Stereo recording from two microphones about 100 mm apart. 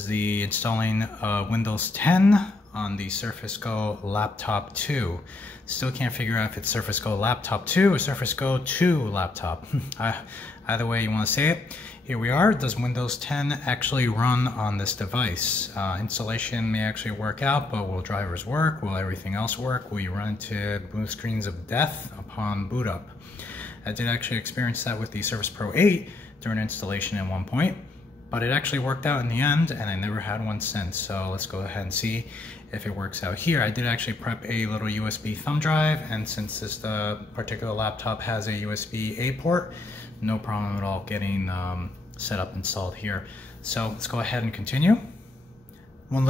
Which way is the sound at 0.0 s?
20° left (ahead or behind).